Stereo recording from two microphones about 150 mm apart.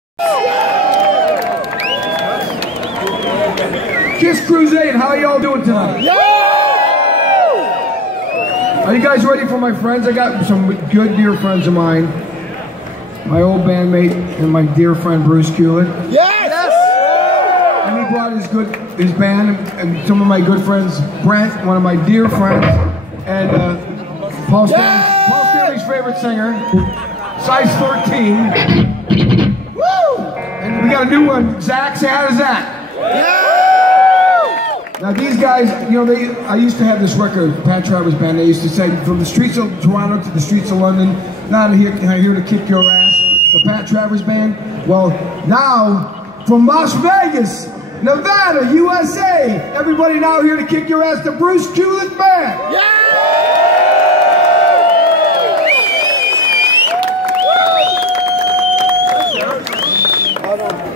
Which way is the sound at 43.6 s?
25° right (ahead or behind).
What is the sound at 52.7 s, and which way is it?
Crowd, 40° right (ahead or behind).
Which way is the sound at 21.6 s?
5° right (ahead or behind).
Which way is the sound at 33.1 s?
65° right (ahead or behind).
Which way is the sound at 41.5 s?
25° right (ahead or behind).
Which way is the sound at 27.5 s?
5° left (ahead or behind).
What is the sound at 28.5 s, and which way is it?
Music, 25° right (ahead or behind).